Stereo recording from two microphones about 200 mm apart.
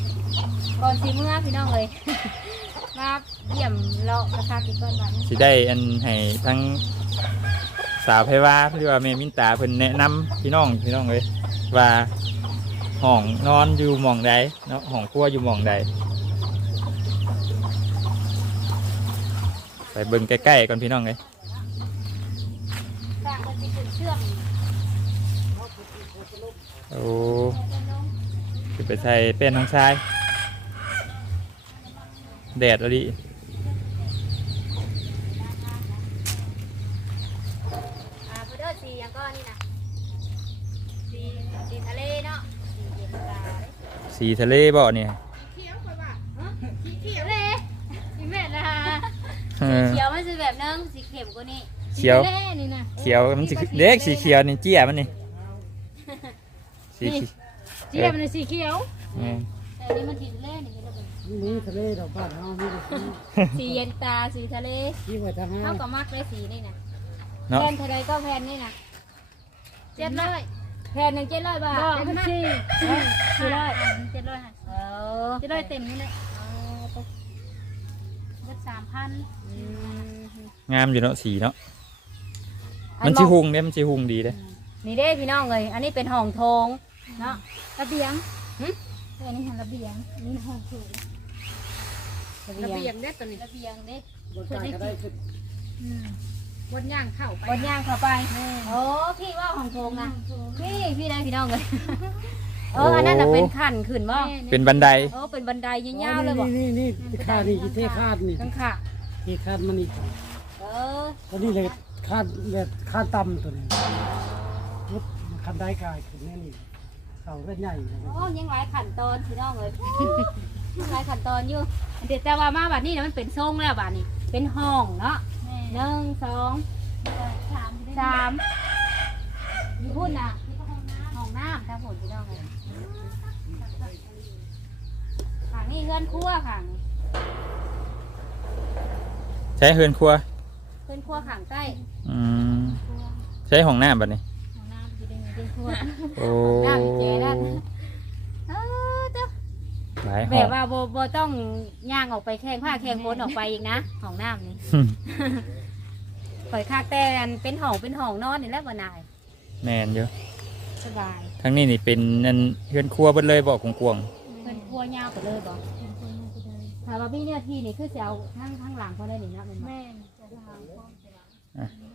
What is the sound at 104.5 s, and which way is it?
A man's voice, 20° right (ahead or behind).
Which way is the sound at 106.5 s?
50° left (ahead or behind).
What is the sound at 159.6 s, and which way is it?
Speech, 25° right (ahead or behind).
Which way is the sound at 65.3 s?
45° left (ahead or behind).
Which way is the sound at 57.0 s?
15° right (ahead or behind).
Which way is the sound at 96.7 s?
60° left (ahead or behind).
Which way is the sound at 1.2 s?
5° right (ahead or behind).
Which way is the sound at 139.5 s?
20° right (ahead or behind).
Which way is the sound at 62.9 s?
25° left (ahead or behind).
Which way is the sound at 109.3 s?
50° left (ahead or behind).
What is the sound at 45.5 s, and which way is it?
Music, 60° left (ahead or behind).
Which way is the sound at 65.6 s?
20° left (ahead or behind).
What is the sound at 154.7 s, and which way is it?
Speech, 20° right (ahead or behind).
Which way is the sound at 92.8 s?
55° left (ahead or behind).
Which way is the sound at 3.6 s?
5° right (ahead or behind).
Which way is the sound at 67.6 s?
20° left (ahead or behind).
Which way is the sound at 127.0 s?
45° right (ahead or behind).